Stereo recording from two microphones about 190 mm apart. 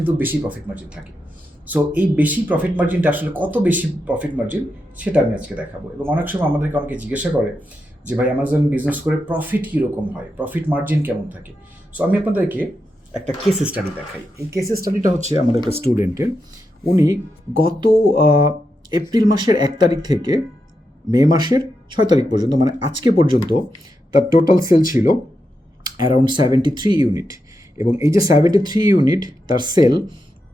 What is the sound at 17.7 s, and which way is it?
Speech, 30° right (ahead or behind).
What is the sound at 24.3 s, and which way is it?
Speech, 50° left (ahead or behind).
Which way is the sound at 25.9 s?
25° right (ahead or behind).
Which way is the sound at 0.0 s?
10° right (ahead or behind).